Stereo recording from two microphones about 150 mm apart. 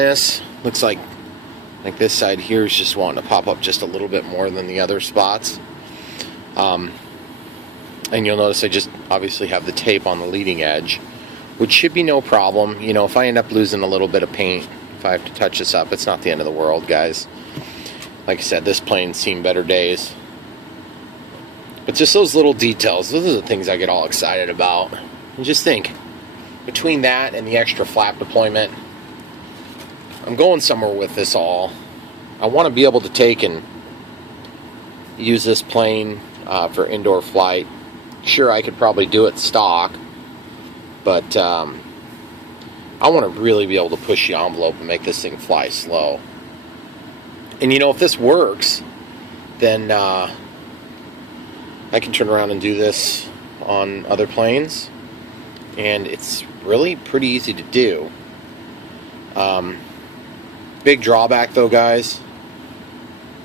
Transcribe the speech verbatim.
This looks like like this side here is just wanting to pop up just a little bit more than the other spots. Um, and you'll notice I just obviously have the tape on the leading edge, which should be no problem. You know, if I end up losing a little bit of paint, if I have to touch this up, it's not the end of the world, guys. Like I said, this plane's seen better days. But just those little details, those are the things I get all excited about. And just think, between that and the extra flap deployment, I'm going somewhere with this all. I want to be able to take and use this plane uh, for indoor flight. Sure, I could probably do it stock, but um, I want to really be able to push the envelope and make this thing fly slow. And you know, if this works, then uh, I can turn around and do this on other planes, and it's really pretty easy to do. Um, big drawback though, guys,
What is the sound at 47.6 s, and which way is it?
Speech, 60° right (ahead or behind).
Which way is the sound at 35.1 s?
45° right (ahead or behind).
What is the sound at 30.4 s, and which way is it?
Speech, 70° right (ahead or behind).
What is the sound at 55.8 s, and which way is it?
Speech, 50° right (ahead or behind).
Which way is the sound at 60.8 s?
55° right (ahead or behind).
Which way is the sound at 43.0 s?
35° right (ahead or behind).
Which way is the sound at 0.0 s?
80° right.